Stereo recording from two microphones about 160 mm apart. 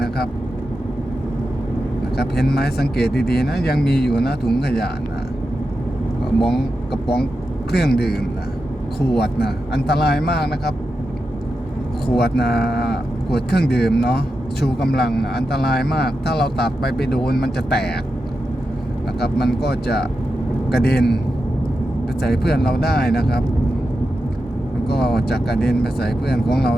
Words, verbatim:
นะครับนะครับเห็นไหมสังเกตดีๆนะยังมีอยู่นะถุงขยะนะกระป๋องกระป๋องเครื่องดื่มนะขวดนะอันตรายมากนะครับขวดนะขวดเครื่องดื่มเนาะชูกำลังนะอันตรายมากถ้าเราตัดไปไปโดนมันจะแตกนะครับมันก็จะกระเด็นไปใส่เพื่อนเราได้นะครับแล้วก็จะกระเด็นไปใส่เพื่อนของเรา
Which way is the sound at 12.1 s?
90° left.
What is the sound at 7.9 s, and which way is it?
Speech, 90° left.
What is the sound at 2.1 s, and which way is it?
Speech, 90° left.